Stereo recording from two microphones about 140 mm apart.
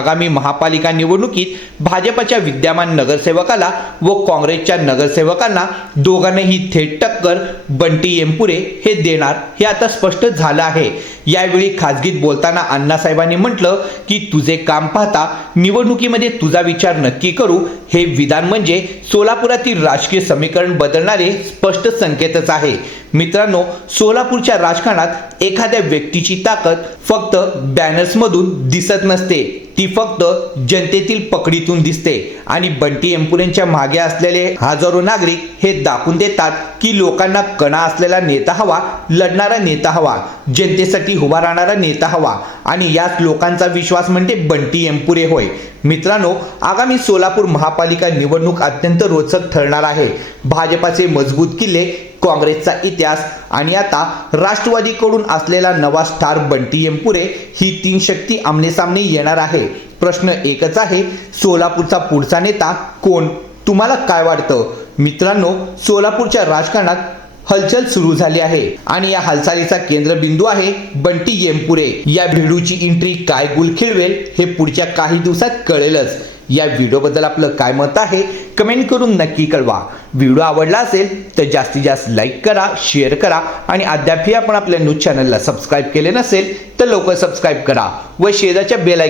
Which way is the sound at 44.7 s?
20° left (ahead or behind).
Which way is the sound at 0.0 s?
15° left (ahead or behind).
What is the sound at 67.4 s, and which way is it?
A man's voice, 25° left (ahead or behind).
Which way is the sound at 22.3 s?
15° left (ahead or behind).